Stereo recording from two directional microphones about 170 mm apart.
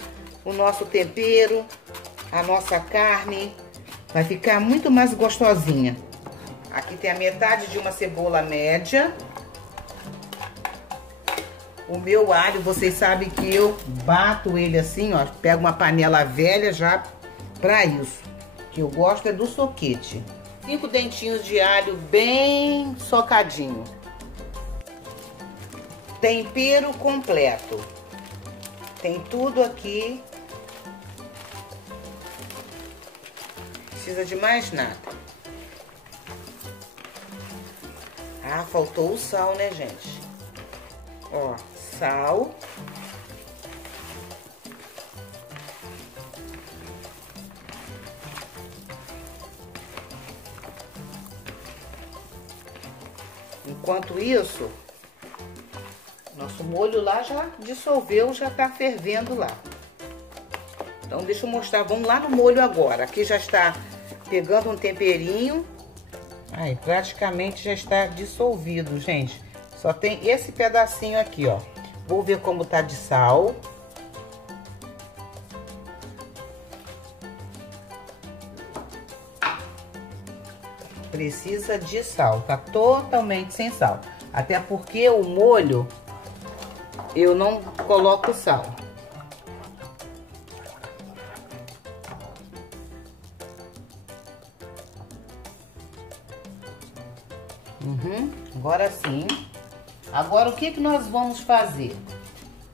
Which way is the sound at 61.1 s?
50° left (ahead or behind).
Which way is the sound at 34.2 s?
65° left (ahead or behind).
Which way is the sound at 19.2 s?
65° left (ahead or behind).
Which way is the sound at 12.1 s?
60° left (ahead or behind).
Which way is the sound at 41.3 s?
65° left (ahead or behind).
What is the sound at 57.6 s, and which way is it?
Speech, 45° left (ahead or behind).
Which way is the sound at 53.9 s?
50° left (ahead or behind).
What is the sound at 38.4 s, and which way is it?
A woman's voice, 55° left (ahead or behind).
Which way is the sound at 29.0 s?
50° left (ahead or behind).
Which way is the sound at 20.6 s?
35° left (ahead or behind).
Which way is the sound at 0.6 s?
65° left (ahead or behind).